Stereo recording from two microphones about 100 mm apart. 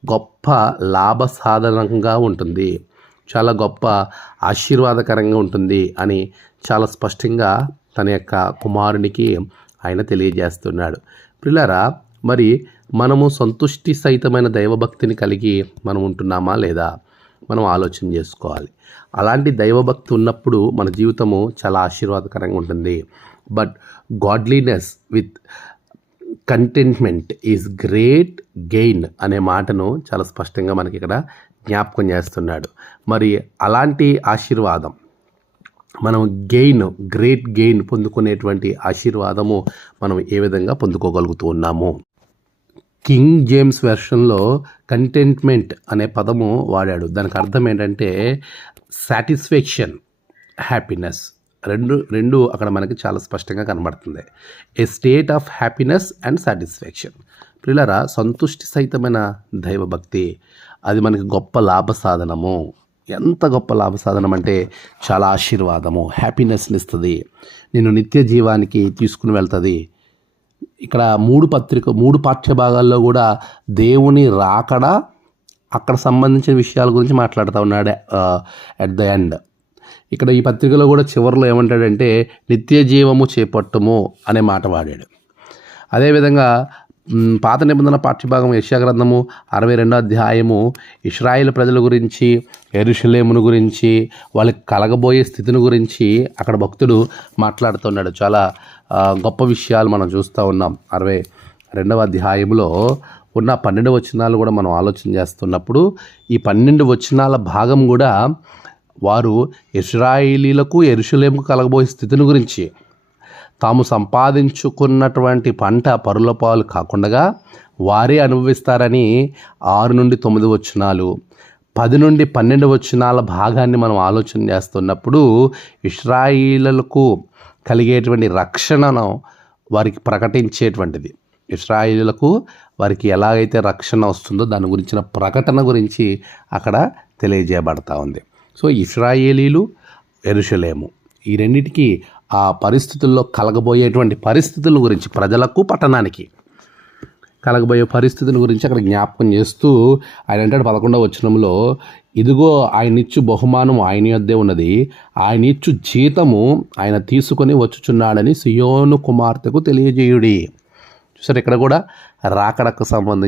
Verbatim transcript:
గొప్ప లాభసాధనంగా ఉంటుంది, చాలా గొప్ప ఆశీర్వాదకరంగా ఉంటుంది అని చాలా స్పష్టంగా తన యొక్క కుమారునికి ఆయన తెలియజేస్తున్నాడు. ప్రియులారా, మరి మనము సంతుష్టి సహితమైన దైవభక్తిని కలిగి మనం ఉంటున్నామా లేదా మనం ఆలోచన చేసుకోవాలి. అలాంటి దైవభక్తి ఉన్నప్పుడు మన జీవితము చాలా ఆశీర్వాదకరంగా ఉంటుంది. But godliness with contentment is great gain అనే మాటను చాలా స్పష్టంగా మనకి ఇక్కడ జ్ఞాపకం చేస్తున్నాడు. మరి అలాంటి ఆశీర్వాదం మనం గెయిన్ గ్రేట్ గెయిన్ పొందుకునేటువంటి ఆశీర్వాదము మనం ఏ విధంగా పొందుకోగలుగుతూ ఉన్నాము. కింగ్ జేమ్స్ వెర్షన్లో కంటెంట్మెంట్ అనే పదము వాడాడు. దానికి అర్థం ఏంటంటే సాటిస్ఫాక్షన్, హ్యాపీనెస్. రెండు రెండు అక్కడ మనకి చాలా స్పష్టంగా కనబడుతుంది. ఏ state of happiness and satisfaction. ప్రియులారా, సంతుష్టి సహితమైన దైవభక్తి అది మనకి గొప్ప లాభ సాధనము. ఎంత గొప్ప లాభ సాధనం అంటే చాలా ఆశీర్వాదము, హ్యాపీనెస్ని ఇస్తుంది, నిన్ను నిత్య జీవానికి తీసుకుని వెళ్తుంది. ఇక్కడ మూడు పత్రిక మూడు పాఠ్యభాగాల్లో కూడా దేవుని రాకడ, అక్కడ సంబంధించిన విషయాల గురించి మాట్లాడుతూ ఉన్నాడు అట్ ద ఎండ్. ఇక్కడ ఈ పత్రికలో కూడా చివరిలో ఏమంటాడంటే నిత్య జీవము చేపట్టము అనే మాట వాడాడు. అదేవిధంగా పాత నిబంధన పాఠ్యభాగం యెషయా గ్రంథము అరవై రెండో అధ్యాయము ఇశ్రాయేలు ప్రజల గురించి, యెరూషలేమును గురించి, వాళ్ళకి కలగబోయే స్థితిని గురించి అక్కడ భక్తుడు మాట్లాడుతున్నాడు. చాలా గొప్ప విషయాలు మనం చూస్తూ ఉన్నాం. అరవై రెండవ అధ్యాయంలో ఉన్న పన్నెండు వచనాలు కూడా మనం ఆలోచన చేస్తున్నప్పుడు ఈ పన్నెండు వచనాల భాగం కూడా వారు ఇశ్రాయేలీలకు యెరూషలేముకు కలగబోయే స్థితిని గురించి, తాము సంపాదించుకున్నటువంటి పంట పరుల పాలు కాకుండా వారే అనుభవిస్తారని ఆరు నుండి తొమ్మిది వచనాలు, పది నుండి పన్నెండు వచనాల భాగాన్ని మనం ఆలోచన చేస్తున్నప్పుడు ఇశ్రాయేలీలకు కలిగేటువంటి రక్షణను వారికి ప్రకటించేటువంటిది. ఇశ్రాయేలీలకు వారికి ఎలాగైతే రక్షణ వస్తుందో దాని గురించిన ప్రకటన గురించి అక్కడ తెలియజేయబడతా ఉంది. సో ఇశ్రాయేలీలు, యెరూషలేము ఈ రెండింటికి ఆ పరిస్థితుల్లో కలగబోయేటువంటి పరిస్థితుల గురించి, ప్రజలకు పట్టణానికి కలగబోయే పరిస్థితుల గురించి అక్కడ జ్ఞాపకం చేస్తూ ఆయన అంటాడు పదకొండవ వచనంలో, ఇదిగో ఆయన ఇచ్చు బహుమానము ఆయన యొద్దే ఉన్నది, ఆయన ఇచ్చు జీతము ఆయన తీసుకొని వచ్చుచున్నాడని సియోను కుమార్తెకు తెలియజేయుడి. చూసారు, ఇక్కడ కూడా రాకడకు సంబంధించి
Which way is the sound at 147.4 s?
25° left (ahead or behind).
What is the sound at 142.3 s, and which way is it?
Speech, 50° right (ahead or behind).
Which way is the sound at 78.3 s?
55° right (ahead or behind).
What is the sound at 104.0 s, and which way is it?
Speech, 25° right (ahead or behind).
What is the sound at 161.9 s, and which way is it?
Speech, 20° right (ahead or behind).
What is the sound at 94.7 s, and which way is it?
Speech, 15° right (ahead or behind).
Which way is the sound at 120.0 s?
15° right (ahead or behind).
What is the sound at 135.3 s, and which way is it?
Speech, 45° right (ahead or behind).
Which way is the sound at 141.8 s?
90° right.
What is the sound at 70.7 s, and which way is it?
Speech, 70° right (ahead or behind).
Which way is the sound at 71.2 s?
60° right (ahead or behind).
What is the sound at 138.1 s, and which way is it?
Speech, 55° right (ahead or behind).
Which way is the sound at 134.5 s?
60° right (ahead or behind).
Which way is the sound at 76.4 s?
25° right (ahead or behind).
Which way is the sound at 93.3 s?
5° left (ahead or behind).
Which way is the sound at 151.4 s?
70° right (ahead or behind).